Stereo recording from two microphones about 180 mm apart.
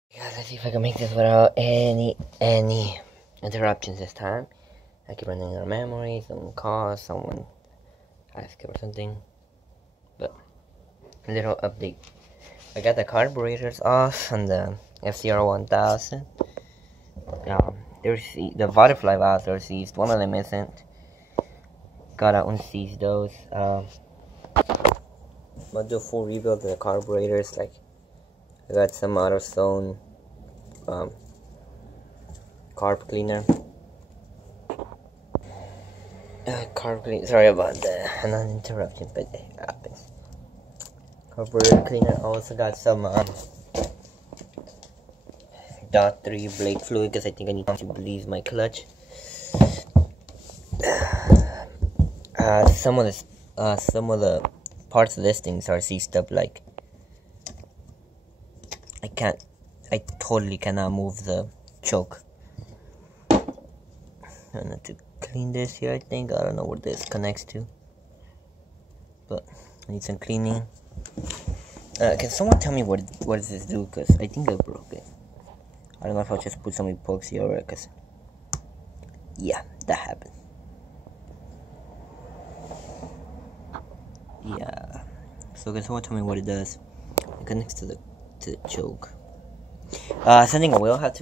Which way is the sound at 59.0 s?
10° right (ahead or behind).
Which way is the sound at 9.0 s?
10° left (ahead or behind).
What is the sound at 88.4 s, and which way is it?
Speech, 5° left (ahead or behind).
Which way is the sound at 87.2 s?
5° left (ahead or behind).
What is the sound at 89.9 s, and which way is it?
Speech, centre (ahead or behind).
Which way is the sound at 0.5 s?
35° right (ahead or behind).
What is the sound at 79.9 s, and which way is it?
Speech, 5° right (ahead or behind).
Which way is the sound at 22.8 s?
35° right (ahead or behind).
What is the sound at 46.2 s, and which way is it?
Speech, 5° left (ahead or behind).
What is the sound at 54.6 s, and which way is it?
Speech, 25° right (ahead or behind).